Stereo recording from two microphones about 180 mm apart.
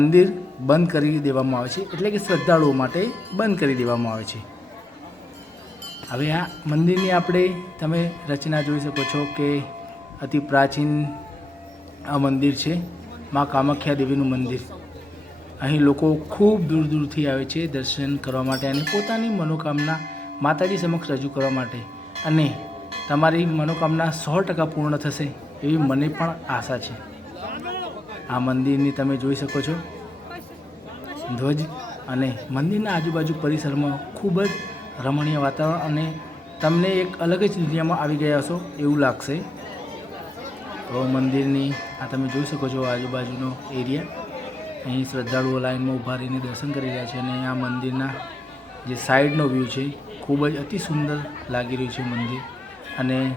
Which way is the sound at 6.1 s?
10° left (ahead or behind).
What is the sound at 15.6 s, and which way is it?
A man's voice, 10° left (ahead or behind).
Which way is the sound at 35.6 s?
10° left (ahead or behind).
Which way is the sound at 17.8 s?
10° left (ahead or behind).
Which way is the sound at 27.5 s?
55° right (ahead or behind).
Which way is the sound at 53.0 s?
5° left (ahead or behind).